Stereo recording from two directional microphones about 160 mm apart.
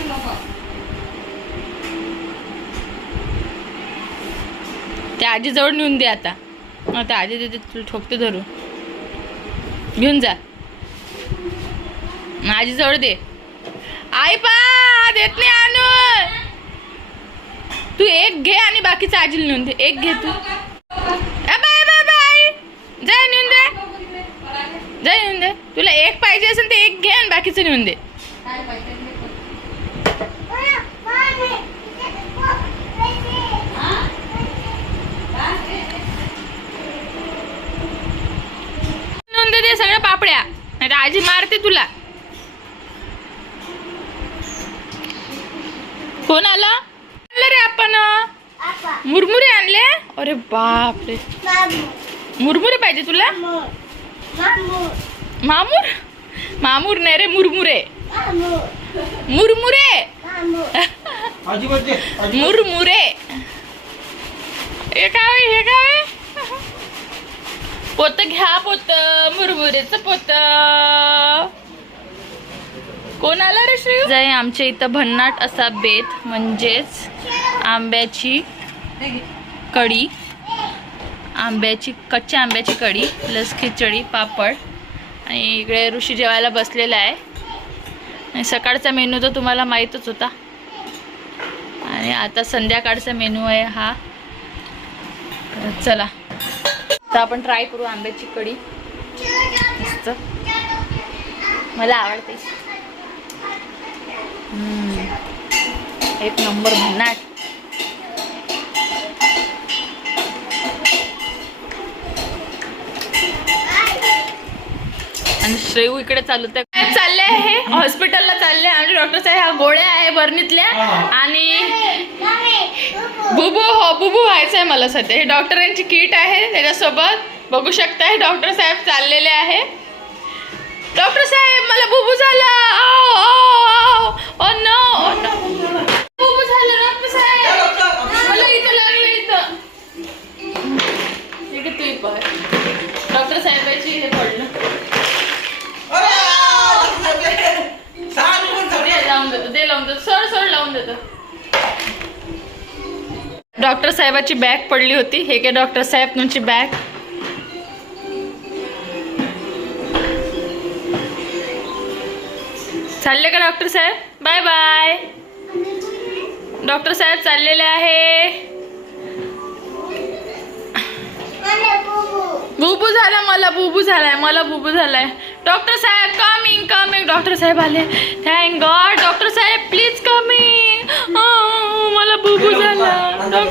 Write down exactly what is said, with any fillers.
त्या आजीजवळ नेऊन दे आता. त्या आजी देते तुला ठोकते धरू. घेऊन जा आजीजवळ दे. आई पा देत नाही आणून. तू एक घे आणि बाकीचं आजीला नेऊन दे. एक घे तू. बाय बाय बाय जा नेऊन दे. जा नेऊन दे. तुला एक पाहिजे असेल तर एक घे आणि बाकीचं नेऊन दे. नेऊन दे ते सगळ्या पापड्या नाही तर आजी मारते तुला. कोण आलं आणलं रे आपण? मुरमुरे आणले. अरे बापरे मुरमुरे पाहिजे तुला? मामूर मामूर नाही रे मुरमुरे. मुरमुरे मुरमुरे. हे काय हे काय पोत घ्या पोत मुरमुरेचं पोत. कोण आला रे श्री? जाय आमच्या इथं भन्नाट असा बेत म्हणजेच आंब्याची कढी. आंब्याची कच्च्या आंब्याची कढी प्लस खिचडी पापड. आणि इकडे ऋषी जेवायला बसलेला आहे. आणि सकाळचा मेनू तर तुम्हाला माहीतच होता. आणि आता संध्याकाळचा मेनू आहे हा. चला तर आपण ट्राय करू आंब्याची कढी. मस्त मला आवडते. एक नंबर भन्नाट. आणि श्रेयू इकडे चालू आहे. चालले आहे हॉस्पिटलला चालले. आणि डॉक्टर साहेब ह्या गोळ्या आहे बर्नीतल्या. आणि बुबू हो बुबू व्हायचं आहे मला सध्या. हे डॉक्टरांची किट आहे त्याच्यासोबत बघू शकता. हे डॉक्टर साहेब चाललेले आहे. डॉक्टर साहेब मला बुबू झाला. आओ आओ ओ नो ओ नो बुबू झालं. डॉक्टर साहेब मला इथं लागलं इथं. ठीक आहे तू पण डॉक्टर साहेबाची हे पडलं. लावून देतो ते लावून देतो सर सर लावून देतो. डॉक्टर साहेबाची बॅग पडली होती. हे काय डॉक्टर साहेब तुमची बॅग. चालले का डॉक्टर साहेब? Bye bye. डॉक्टर साहेब चाललेले आहे. बुबू झाला मला बुबू झालाय मला बुबू झालाय. डॉक्टर साहेब कमिंग कमिंग. डॉक्टर साहेब आले. Thank God. Doctor Saheb please coming. मला बुबू झाला.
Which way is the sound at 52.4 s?
10° left (ahead or behind).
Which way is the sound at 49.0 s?
5° left (ahead or behind).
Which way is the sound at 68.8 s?
25° right (ahead or behind).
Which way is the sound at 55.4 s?
15° left (ahead or behind).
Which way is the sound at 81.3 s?
Centre (ahead or behind).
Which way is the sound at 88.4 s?
Centre (ahead or behind).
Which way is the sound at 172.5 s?
20° left (ahead or behind).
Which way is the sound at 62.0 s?
5° left (ahead or behind).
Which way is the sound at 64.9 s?
Centre (ahead or behind).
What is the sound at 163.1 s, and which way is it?
A woman's voice, 10° left (ahead or behind).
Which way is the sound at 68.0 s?
5° right (ahead or behind).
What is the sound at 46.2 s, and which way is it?
A woman's voice, 40° left (ahead or behind).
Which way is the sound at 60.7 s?
Centre (ahead or behind).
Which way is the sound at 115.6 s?
Centre (ahead or behind).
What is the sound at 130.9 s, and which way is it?
A child's voice, 5° left (ahead or behind).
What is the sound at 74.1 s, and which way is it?
A woman's voice, centre (ahead or behind).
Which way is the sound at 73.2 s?
15° right (ahead or behind).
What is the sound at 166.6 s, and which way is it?
A woman's voice, 10° left (ahead or behind).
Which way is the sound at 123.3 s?
5° right (ahead or behind).